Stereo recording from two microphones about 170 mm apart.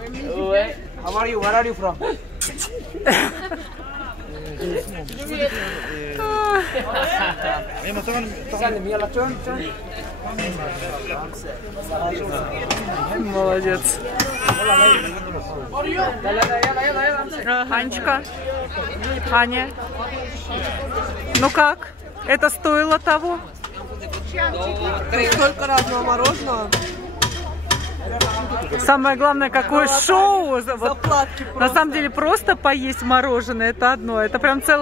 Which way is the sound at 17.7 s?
15° right (ahead or behind).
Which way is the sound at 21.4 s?
10° right (ahead or behind).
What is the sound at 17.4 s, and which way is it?
A woman's voice, 30° right (ahead or behind).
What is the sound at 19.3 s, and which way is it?
Speech, 15° right (ahead or behind).